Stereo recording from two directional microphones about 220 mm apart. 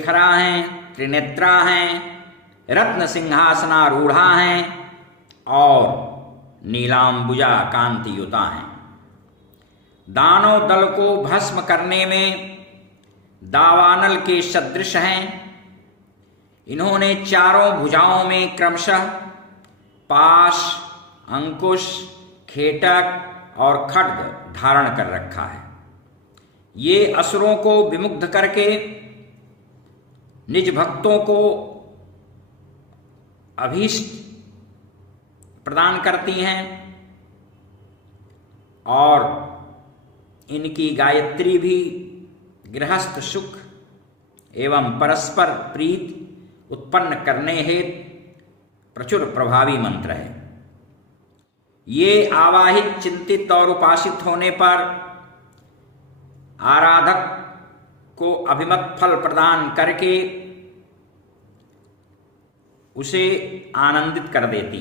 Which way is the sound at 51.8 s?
55° left (ahead or behind).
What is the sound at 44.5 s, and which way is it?
A man's voice, 55° left (ahead or behind).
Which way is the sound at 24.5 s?
50° left (ahead or behind).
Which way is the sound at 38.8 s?
55° left (ahead or behind).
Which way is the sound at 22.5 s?
50° left (ahead or behind).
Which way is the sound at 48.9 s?
50° left (ahead or behind).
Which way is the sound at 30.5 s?
55° left (ahead or behind).